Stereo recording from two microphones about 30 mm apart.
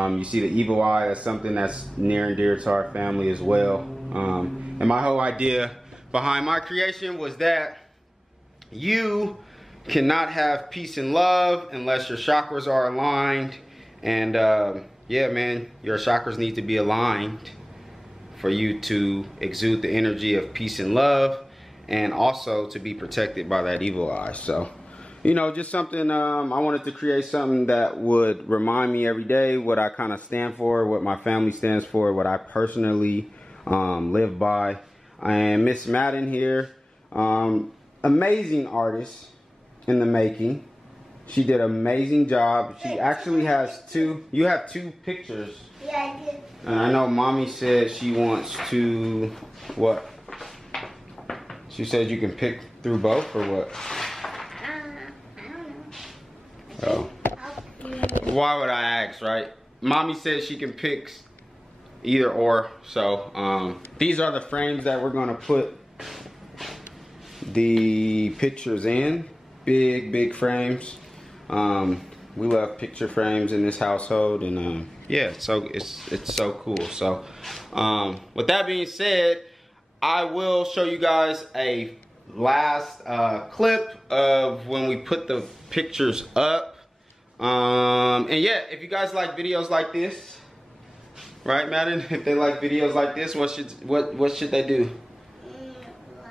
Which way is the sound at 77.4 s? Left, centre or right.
Centre.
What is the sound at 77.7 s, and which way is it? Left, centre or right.
Speech, centre.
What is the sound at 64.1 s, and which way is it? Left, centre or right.
Speech, left.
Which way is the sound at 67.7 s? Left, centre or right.
Left.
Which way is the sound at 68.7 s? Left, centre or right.
Left.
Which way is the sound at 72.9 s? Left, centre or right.
Left.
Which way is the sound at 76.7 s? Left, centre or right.
Right.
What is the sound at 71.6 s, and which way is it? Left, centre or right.
A man's voice, centre.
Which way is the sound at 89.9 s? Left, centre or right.
Centre.